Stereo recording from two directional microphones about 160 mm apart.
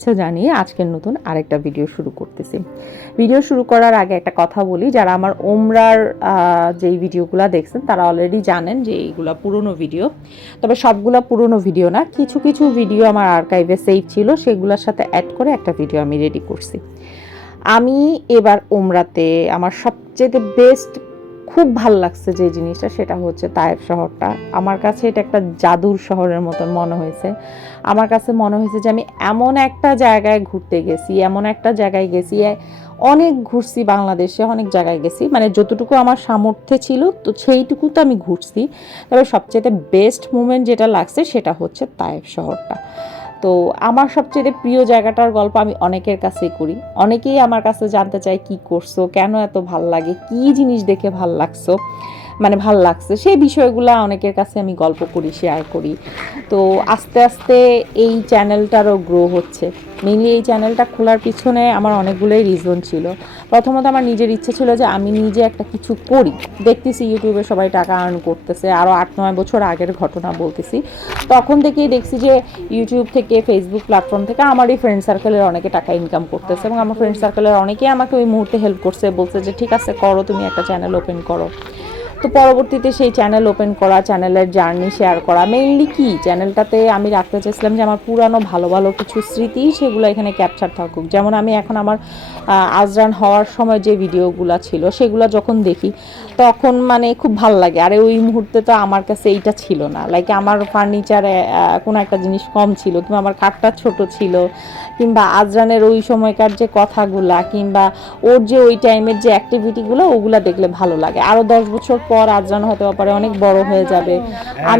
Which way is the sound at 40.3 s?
Centre (ahead or behind).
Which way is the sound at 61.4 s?
30° left (ahead or behind).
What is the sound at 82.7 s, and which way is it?
Speech, 50° left (ahead or behind).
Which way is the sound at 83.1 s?
35° left (ahead or behind).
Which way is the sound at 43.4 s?
30° left (ahead or behind).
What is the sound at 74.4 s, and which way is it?
Speech, 15° left (ahead or behind).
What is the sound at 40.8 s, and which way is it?
A woman's voice, 20° left (ahead or behind).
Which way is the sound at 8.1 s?
15° left (ahead or behind).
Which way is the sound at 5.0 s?
Centre (ahead or behind).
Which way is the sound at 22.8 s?
10° left (ahead or behind).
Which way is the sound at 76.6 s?
5° left (ahead or behind).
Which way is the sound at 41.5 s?
20° left (ahead or behind).